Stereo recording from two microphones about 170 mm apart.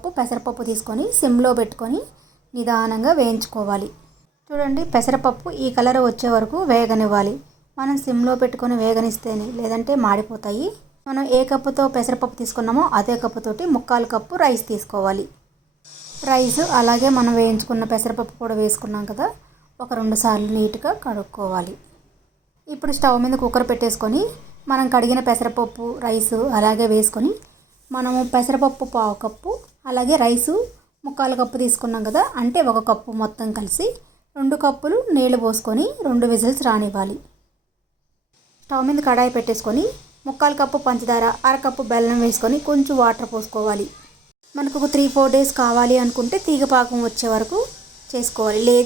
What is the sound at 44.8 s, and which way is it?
A woman's voice, 15° right (ahead or behind).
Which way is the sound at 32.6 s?
15° right (ahead or behind).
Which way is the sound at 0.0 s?
25° right (ahead or behind).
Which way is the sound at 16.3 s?
15° right (ahead or behind).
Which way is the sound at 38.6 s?
15° right (ahead or behind).